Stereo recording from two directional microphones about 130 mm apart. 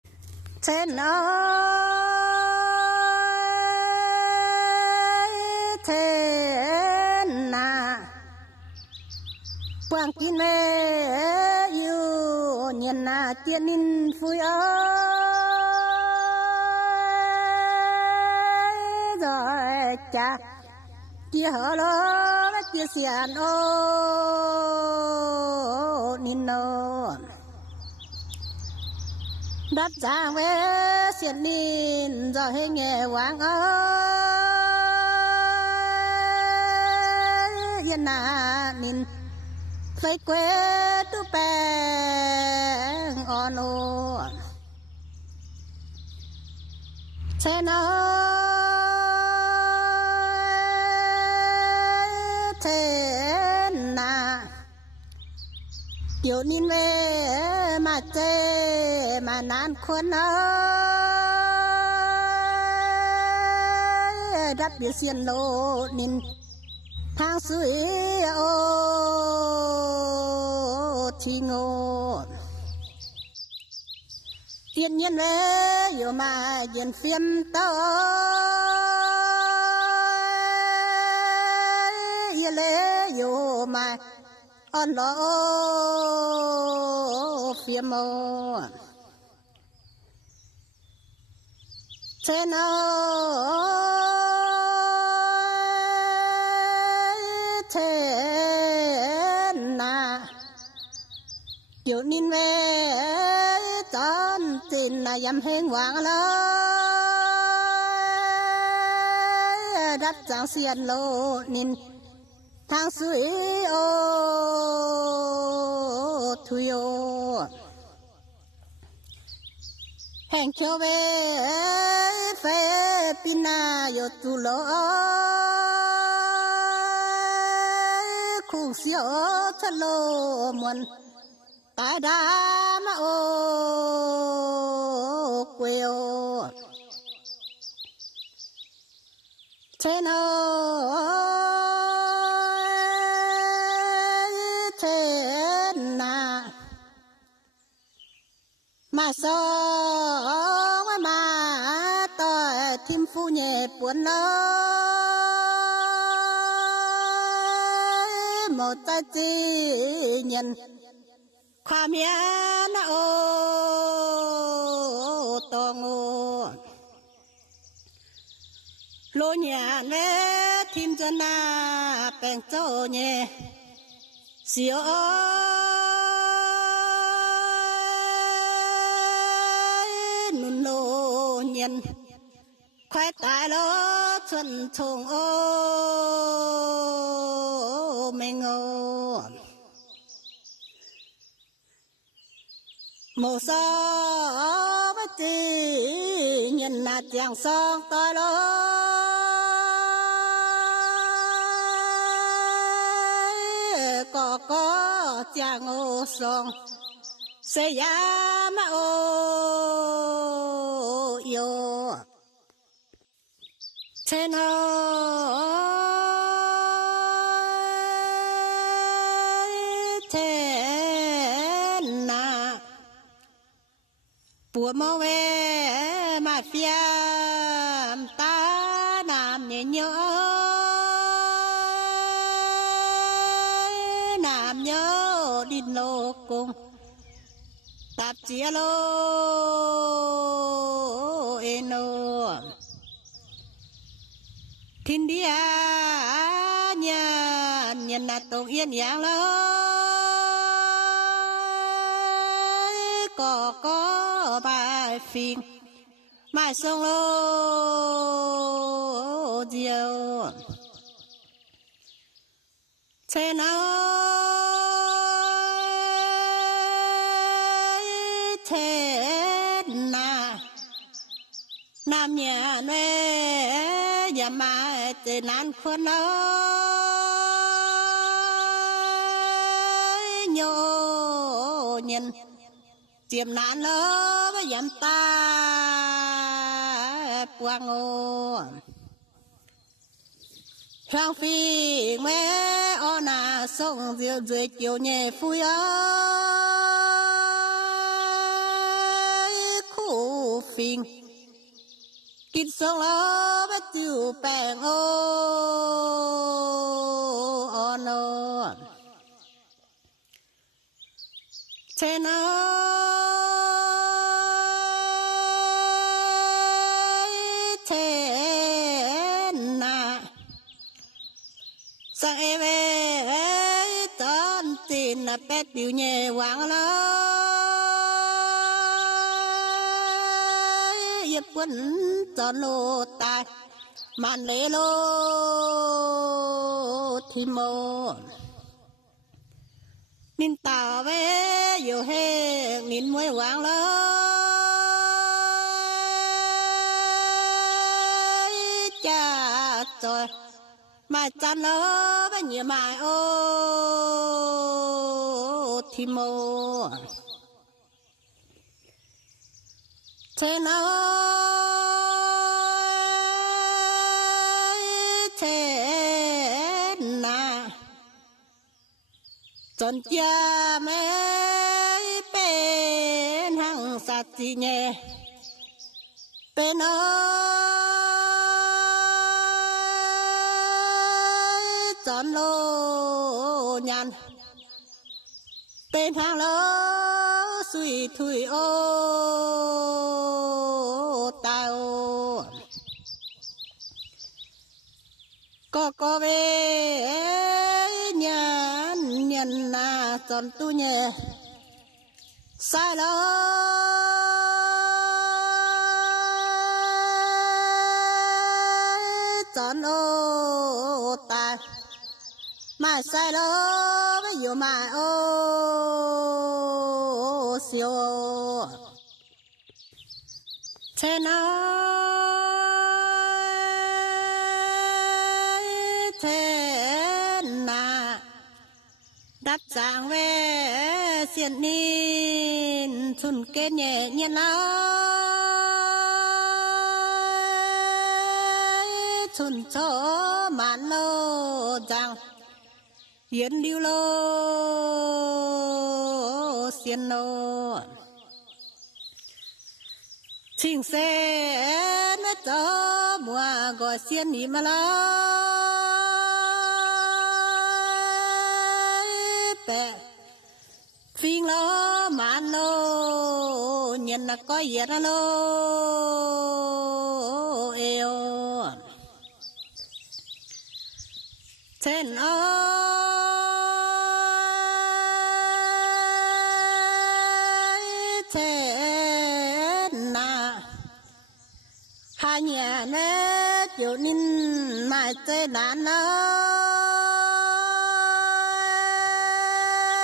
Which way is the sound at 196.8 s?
45° right (ahead or behind).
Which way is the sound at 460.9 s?
40° right (ahead or behind).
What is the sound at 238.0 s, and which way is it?
Speech, 60° right (ahead or behind).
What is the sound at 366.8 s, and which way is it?
Music, 35° right (ahead or behind).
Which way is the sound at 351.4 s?
45° right (ahead or behind).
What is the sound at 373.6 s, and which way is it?
Music, 35° right (ahead or behind).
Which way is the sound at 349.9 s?
45° right (ahead or behind).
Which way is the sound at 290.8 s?
40° right (ahead or behind).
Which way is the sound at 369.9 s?
40° right (ahead or behind).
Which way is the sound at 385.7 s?
45° right (ahead or behind).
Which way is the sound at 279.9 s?
45° right (ahead or behind).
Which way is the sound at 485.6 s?
35° right (ahead or behind).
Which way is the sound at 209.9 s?
50° right (ahead or behind).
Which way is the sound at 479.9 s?
40° right (ahead or behind).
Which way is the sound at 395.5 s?
40° right (ahead or behind).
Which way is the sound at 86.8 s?
25° right (ahead or behind).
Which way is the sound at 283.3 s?
50° right (ahead or behind).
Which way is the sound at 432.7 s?
30° right (ahead or behind).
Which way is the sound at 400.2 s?
35° right (ahead or behind).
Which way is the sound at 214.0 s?
80° right.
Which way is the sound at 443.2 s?
45° right (ahead or behind).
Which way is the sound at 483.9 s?
20° right (ahead or behind).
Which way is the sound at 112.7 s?
25° right (ahead or behind).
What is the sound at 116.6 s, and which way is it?
Music, 25° right (ahead or behind).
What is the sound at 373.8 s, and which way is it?
Music, 50° right (ahead or behind).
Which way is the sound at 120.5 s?
35° right (ahead or behind).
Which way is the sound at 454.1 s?
40° right (ahead or behind).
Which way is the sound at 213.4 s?
5° left (ahead or behind).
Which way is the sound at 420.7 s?
45° right (ahead or behind).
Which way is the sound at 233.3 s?
50° right (ahead or behind).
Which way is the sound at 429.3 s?
55° right (ahead or behind).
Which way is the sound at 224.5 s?
60° right (ahead or behind).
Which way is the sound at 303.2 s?
35° right (ahead or behind).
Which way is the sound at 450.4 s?
50° right (ahead or behind).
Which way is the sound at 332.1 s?
40° right (ahead or behind).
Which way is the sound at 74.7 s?
35° right (ahead or behind).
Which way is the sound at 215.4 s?
90° right.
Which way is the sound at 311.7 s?
55° right (ahead or behind).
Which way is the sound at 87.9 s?
30° right (ahead or behind).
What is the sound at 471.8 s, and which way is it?
Music, 45° right (ahead or behind).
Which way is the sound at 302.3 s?
40° right (ahead or behind).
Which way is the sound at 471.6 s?
50° right (ahead or behind).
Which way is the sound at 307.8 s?
40° right (ahead or behind).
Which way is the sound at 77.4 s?
25° right (ahead or behind).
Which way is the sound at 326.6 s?
45° right (ahead or behind).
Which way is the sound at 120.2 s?
40° right (ahead or behind).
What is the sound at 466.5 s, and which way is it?
Mantra, 45° right (ahead or behind).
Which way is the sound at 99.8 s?
30° right (ahead or behind).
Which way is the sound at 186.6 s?
60° right (ahead or behind).